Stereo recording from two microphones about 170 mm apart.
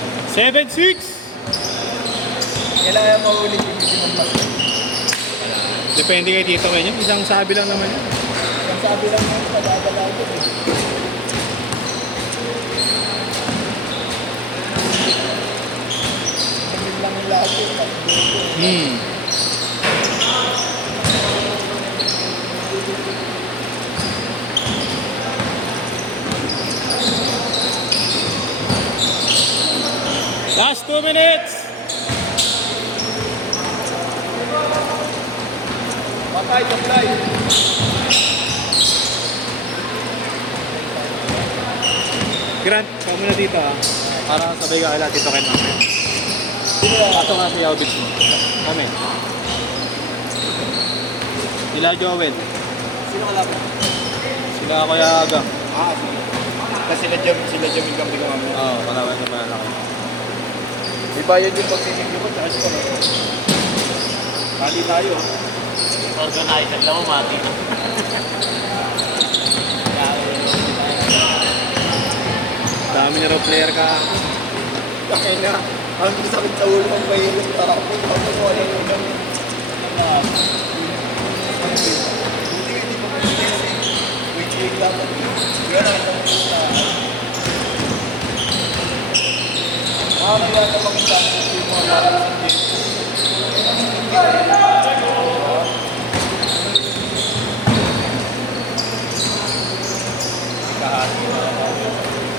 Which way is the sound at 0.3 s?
40° left (ahead or behind).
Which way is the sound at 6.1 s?
45° right (ahead or behind).